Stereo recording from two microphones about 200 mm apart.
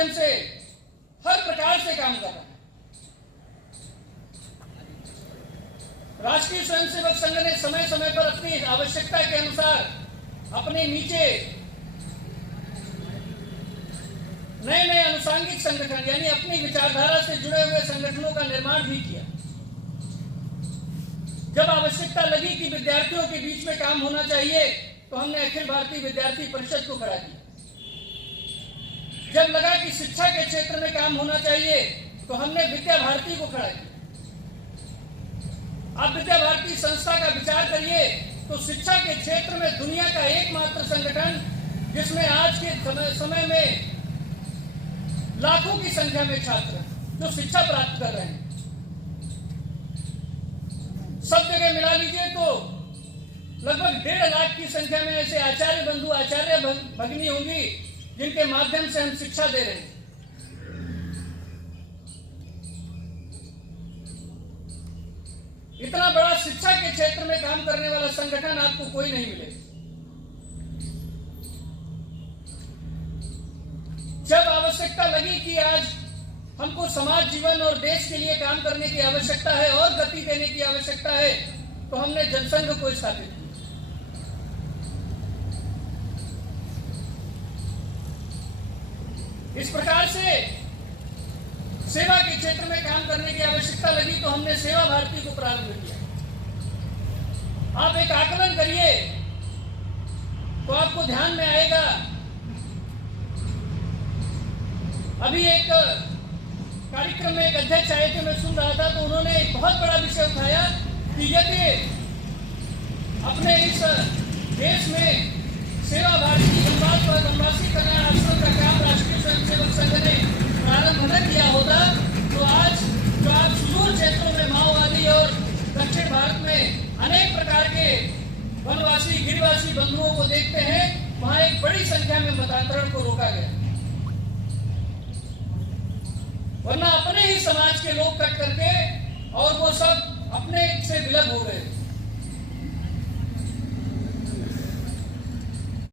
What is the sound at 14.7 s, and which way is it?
A man's voice, 40° left (ahead or behind).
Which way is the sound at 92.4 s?
45° left (ahead or behind).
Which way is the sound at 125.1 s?
45° left (ahead or behind).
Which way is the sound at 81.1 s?
45° left (ahead or behind).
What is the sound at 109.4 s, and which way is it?
A man's voice, 40° left (ahead or behind).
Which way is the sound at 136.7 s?
40° left (ahead or behind).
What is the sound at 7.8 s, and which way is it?
A man's voice, 40° left (ahead or behind).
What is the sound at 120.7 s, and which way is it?
Speech, 45° left (ahead or behind).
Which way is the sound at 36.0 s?
40° left (ahead or behind).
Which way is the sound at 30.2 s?
40° left (ahead or behind).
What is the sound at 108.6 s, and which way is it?
Speech, 15° left (ahead or behind).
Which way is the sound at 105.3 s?
40° left (ahead or behind).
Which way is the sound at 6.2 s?
15° left (ahead or behind).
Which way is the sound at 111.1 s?
40° left (ahead or behind).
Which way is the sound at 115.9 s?
45° left (ahead or behind).